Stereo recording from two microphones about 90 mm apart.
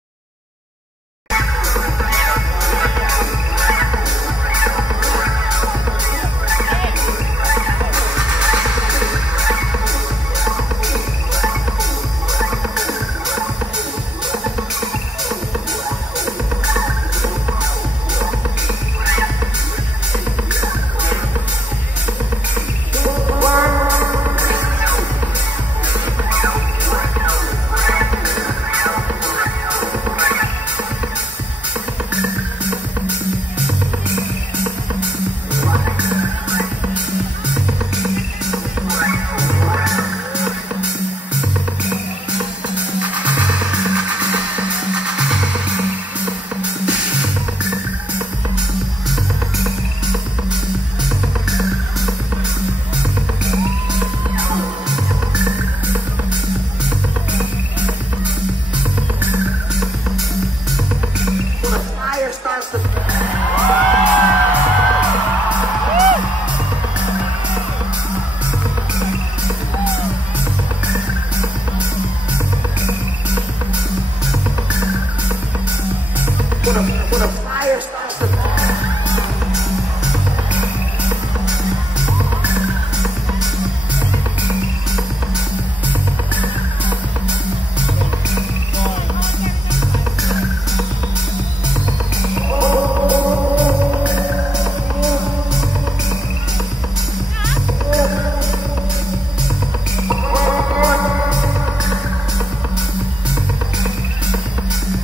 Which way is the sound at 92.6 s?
15° right (ahead or behind).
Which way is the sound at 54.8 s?
5° right (ahead or behind).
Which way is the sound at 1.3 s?
Centre (ahead or behind).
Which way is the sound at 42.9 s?
15° right (ahead or behind).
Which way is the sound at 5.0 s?
5° right (ahead or behind).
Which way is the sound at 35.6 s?
20° right (ahead or behind).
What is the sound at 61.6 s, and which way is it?
Music, 5° right (ahead or behind).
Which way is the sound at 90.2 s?
Centre (ahead or behind).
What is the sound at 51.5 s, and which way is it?
Music, centre (ahead or behind).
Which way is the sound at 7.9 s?
10° right (ahead or behind).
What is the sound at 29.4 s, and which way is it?
Music, 15° right (ahead or behind).